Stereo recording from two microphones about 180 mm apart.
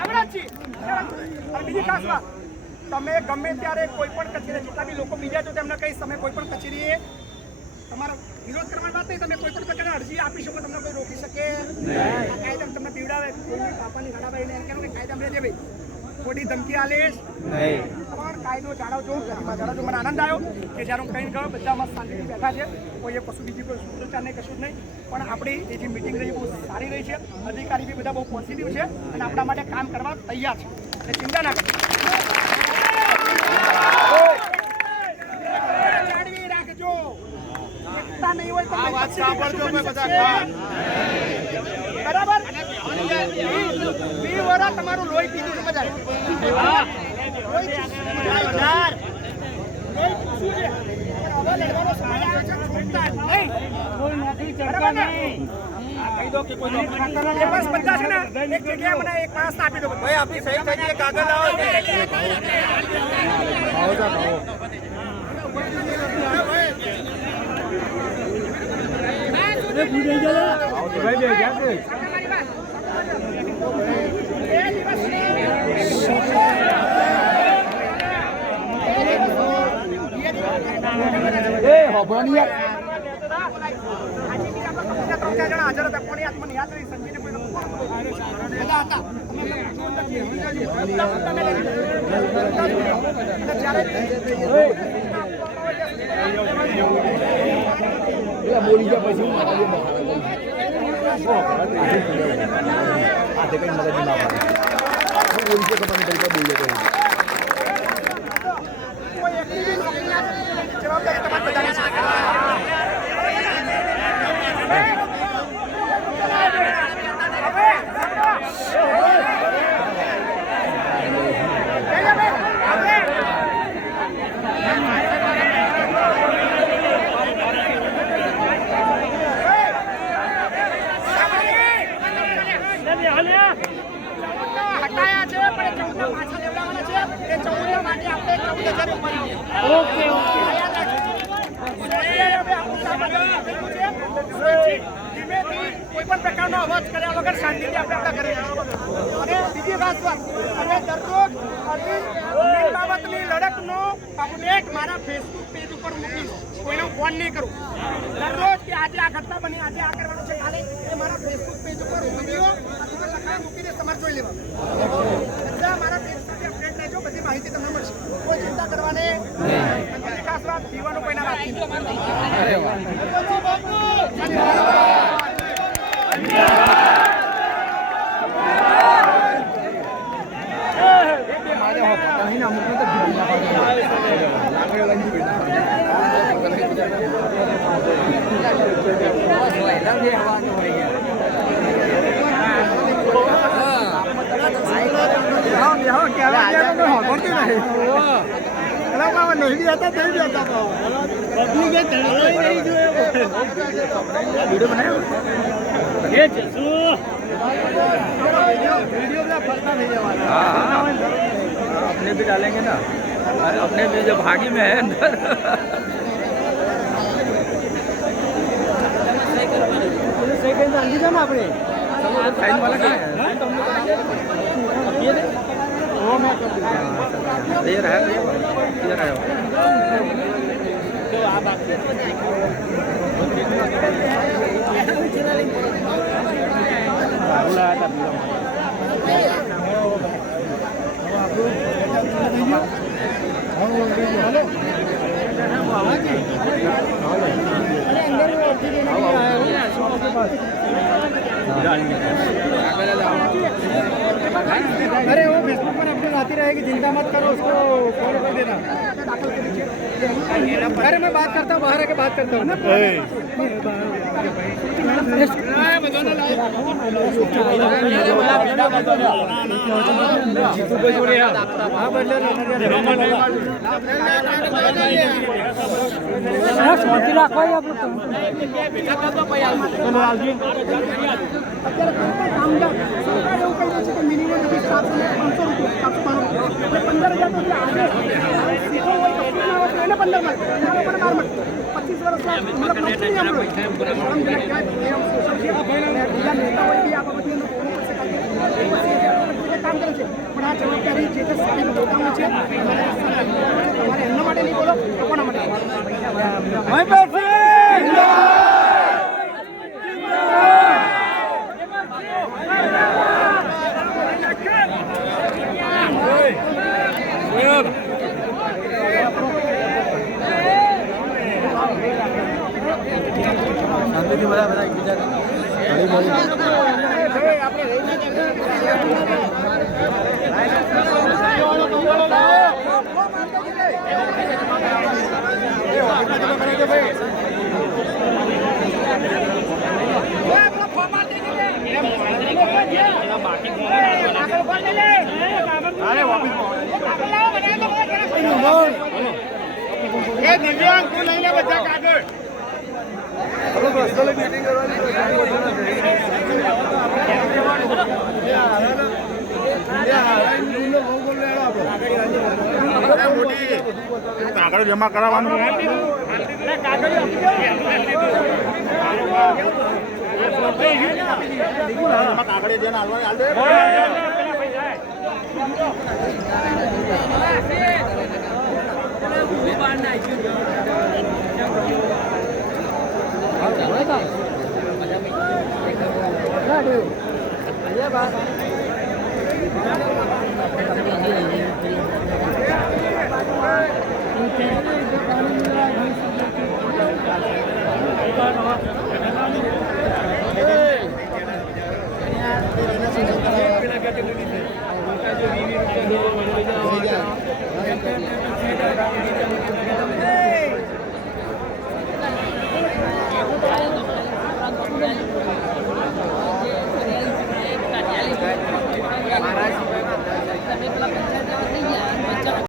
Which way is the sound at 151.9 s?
25° right (ahead or behind).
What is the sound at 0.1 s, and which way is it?
Run, 10° left (ahead or behind).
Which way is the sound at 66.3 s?
15° right (ahead or behind).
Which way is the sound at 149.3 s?
15° right (ahead or behind).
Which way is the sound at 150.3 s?
20° right (ahead or behind).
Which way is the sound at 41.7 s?
5° right (ahead or behind).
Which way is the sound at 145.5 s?
5° left (ahead or behind).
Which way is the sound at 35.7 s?
55° right (ahead or behind).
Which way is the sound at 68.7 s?
65° right (ahead or behind).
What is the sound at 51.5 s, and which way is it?
Vehicle, 40° left (ahead or behind).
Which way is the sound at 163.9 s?
60° right (ahead or behind).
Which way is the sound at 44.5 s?
5° right (ahead or behind).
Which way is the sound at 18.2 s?
15° right (ahead or behind).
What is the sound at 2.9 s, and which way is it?
Speech, 10° left (ahead or behind).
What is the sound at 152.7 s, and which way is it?
Vehicle, 15° right (ahead or behind).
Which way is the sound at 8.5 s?
65° right (ahead or behind).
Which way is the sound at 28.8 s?
5° right (ahead or behind).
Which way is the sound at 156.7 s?
5° right (ahead or behind).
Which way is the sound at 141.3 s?
25° left (ahead or behind).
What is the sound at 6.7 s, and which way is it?
Speech, 30° right (ahead or behind).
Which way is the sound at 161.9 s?
65° right (ahead or behind).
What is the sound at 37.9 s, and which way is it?
Speech, 15° right (ahead or behind).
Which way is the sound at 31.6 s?
15° left (ahead or behind).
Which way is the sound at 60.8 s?
5° right (ahead or behind).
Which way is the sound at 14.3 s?
60° right (ahead or behind).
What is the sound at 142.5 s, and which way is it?
Chatter, 10° right (ahead or behind).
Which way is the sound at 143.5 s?
5° right (ahead or behind).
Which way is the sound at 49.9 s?
35° left (ahead or behind).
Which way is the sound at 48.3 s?
20° right (ahead or behind).